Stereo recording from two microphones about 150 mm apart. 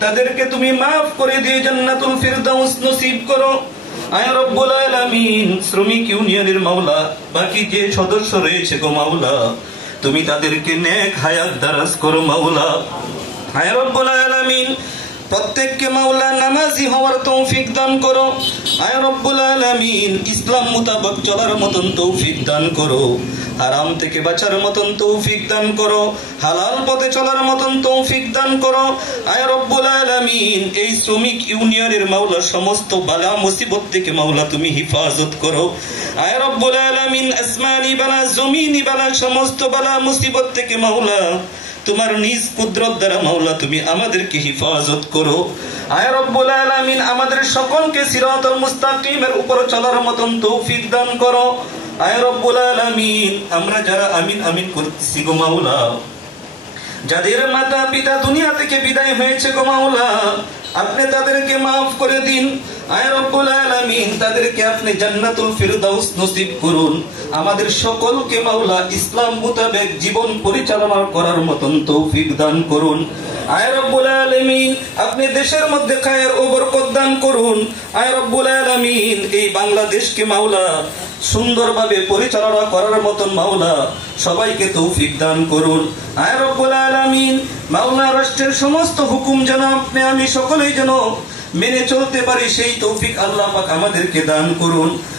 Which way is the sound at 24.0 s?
25° left (ahead or behind).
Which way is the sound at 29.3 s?
25° left (ahead or behind).